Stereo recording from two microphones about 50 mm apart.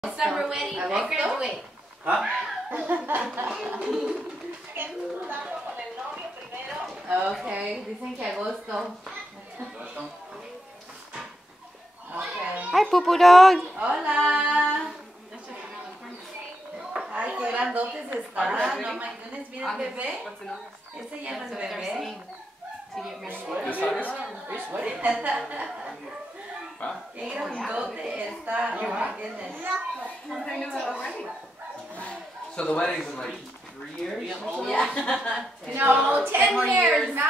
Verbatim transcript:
Summer wedding, I graduate. ¿Ah? Okay, dicen que agosto. Okay. Hi, Poo-Poo Dog. Hola. Ay, qué grandotes están. Oh my goodness, mira el bebé. Ese ya no es bebé. Qué grandote está. Oh my goodness. So the wedding's in like three years? Yeah. No, ten years.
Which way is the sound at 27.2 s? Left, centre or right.
Centre.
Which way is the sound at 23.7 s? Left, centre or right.
Left.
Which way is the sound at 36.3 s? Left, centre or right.
Right.